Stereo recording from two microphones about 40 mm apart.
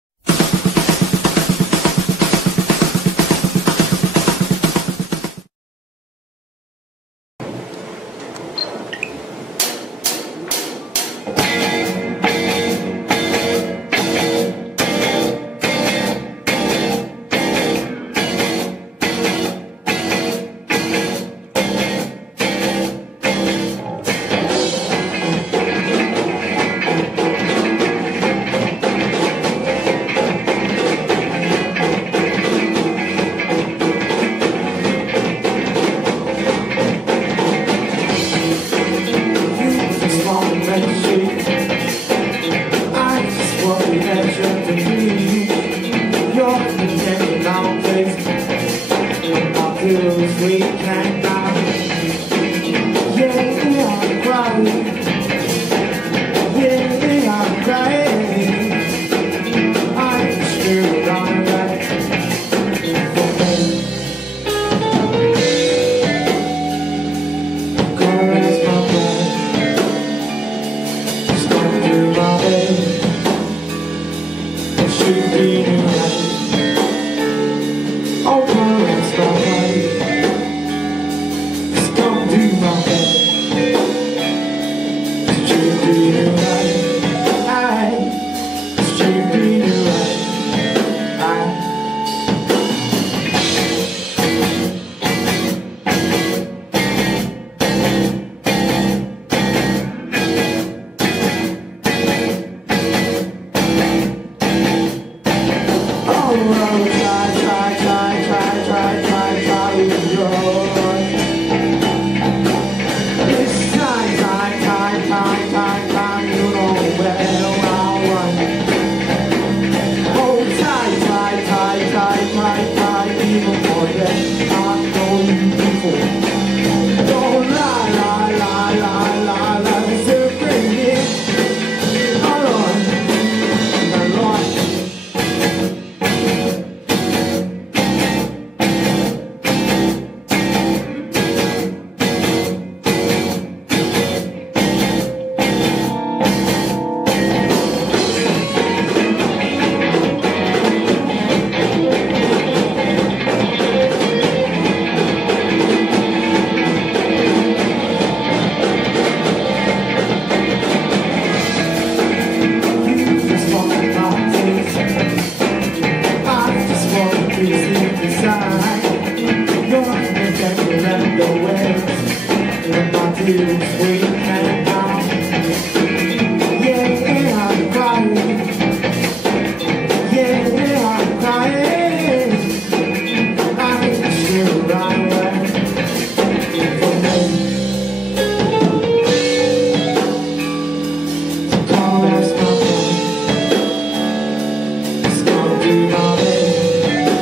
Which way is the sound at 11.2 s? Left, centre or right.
Centre.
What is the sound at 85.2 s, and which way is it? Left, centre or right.
Music, centre.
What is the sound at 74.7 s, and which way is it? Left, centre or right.
Music, right.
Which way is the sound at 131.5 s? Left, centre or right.
Right.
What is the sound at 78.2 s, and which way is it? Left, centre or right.
Music, right.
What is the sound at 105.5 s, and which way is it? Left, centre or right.
Music, centre.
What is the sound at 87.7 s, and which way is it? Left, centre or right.
Music, right.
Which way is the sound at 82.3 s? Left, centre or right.
Right.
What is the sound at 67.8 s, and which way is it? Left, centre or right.
Music, right.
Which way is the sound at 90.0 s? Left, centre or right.
Centre.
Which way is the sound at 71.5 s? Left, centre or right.
Right.